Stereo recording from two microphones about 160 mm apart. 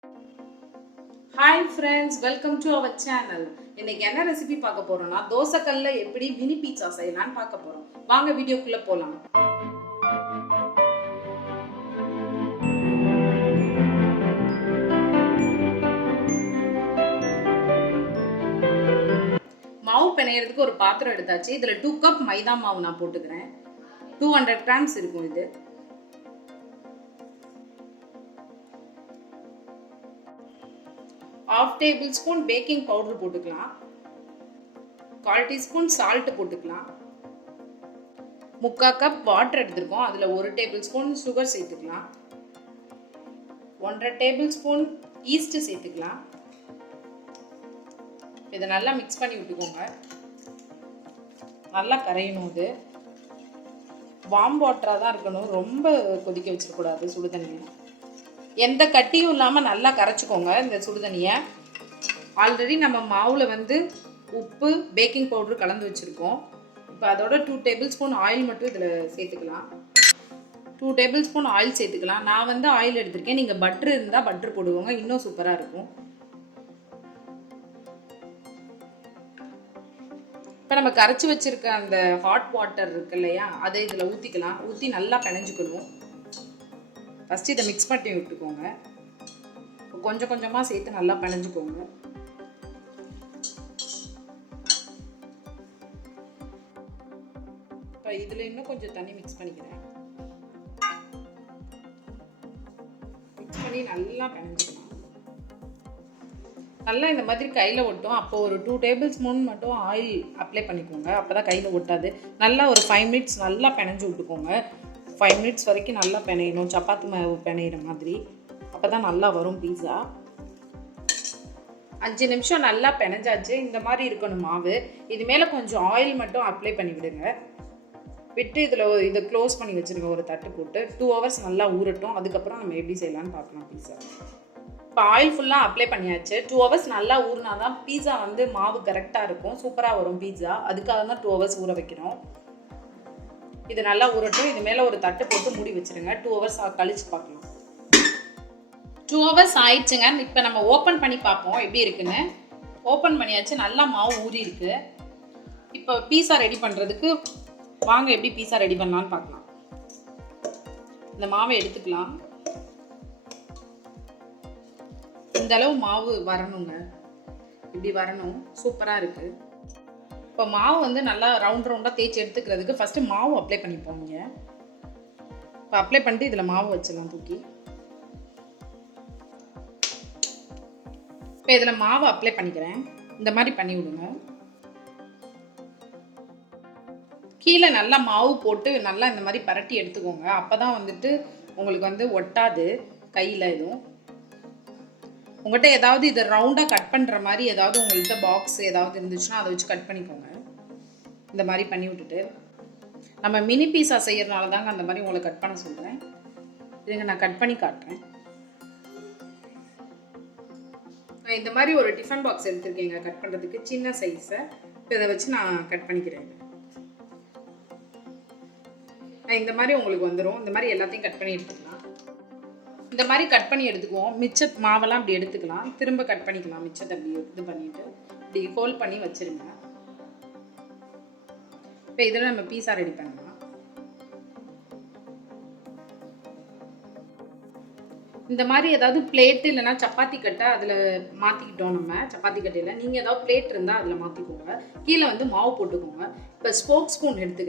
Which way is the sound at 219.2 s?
80° right.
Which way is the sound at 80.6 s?
75° right (ahead or behind).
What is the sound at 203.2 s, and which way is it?
A woman's voice, 70° right (ahead or behind).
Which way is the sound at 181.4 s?
70° right (ahead or behind).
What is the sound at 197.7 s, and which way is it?
Speech, centre (ahead or behind).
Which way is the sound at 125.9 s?
55° right (ahead or behind).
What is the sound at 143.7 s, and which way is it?
A woman's voice, 45° right (ahead or behind).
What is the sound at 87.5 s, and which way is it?
A woman's voice, 80° right.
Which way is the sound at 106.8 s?
65° right (ahead or behind).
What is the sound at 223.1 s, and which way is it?
A woman's voice, 80° right.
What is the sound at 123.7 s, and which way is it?
Speech, 50° right (ahead or behind).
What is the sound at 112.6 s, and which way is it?
A woman's voice, 70° right (ahead or behind).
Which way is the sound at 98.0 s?
70° right (ahead or behind).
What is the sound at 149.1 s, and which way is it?
A woman's voice, 60° right (ahead or behind).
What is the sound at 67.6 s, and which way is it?
A woman's voice, 70° right (ahead or behind).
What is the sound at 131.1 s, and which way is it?
A woman's voice, 55° right (ahead or behind).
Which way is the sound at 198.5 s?
70° right (ahead or behind).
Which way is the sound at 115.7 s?
60° right (ahead or behind).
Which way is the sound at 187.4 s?
60° right (ahead or behind).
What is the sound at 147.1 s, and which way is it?
A woman's voice, 55° right (ahead or behind).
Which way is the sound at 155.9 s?
35° right (ahead or behind).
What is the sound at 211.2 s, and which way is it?
A woman's voice, 75° right (ahead or behind).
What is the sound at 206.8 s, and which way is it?
A woman's voice, 65° right (ahead or behind).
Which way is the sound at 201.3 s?
70° right (ahead or behind).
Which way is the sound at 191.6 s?
60° right (ahead or behind).